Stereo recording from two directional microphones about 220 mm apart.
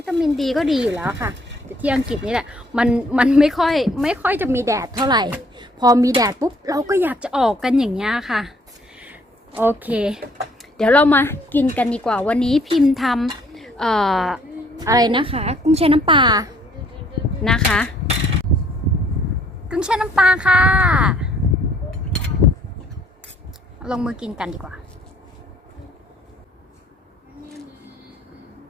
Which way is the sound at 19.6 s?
5° right (ahead or behind).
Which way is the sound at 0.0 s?
Centre (ahead or behind).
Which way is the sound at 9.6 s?
10° right (ahead or behind).